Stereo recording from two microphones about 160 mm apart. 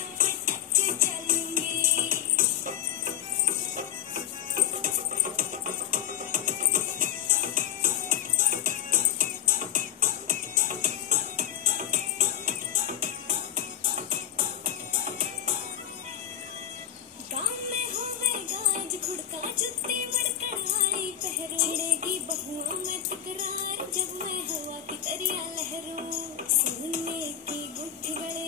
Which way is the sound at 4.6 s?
60° right (ahead or behind).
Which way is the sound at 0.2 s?
60° right (ahead or behind).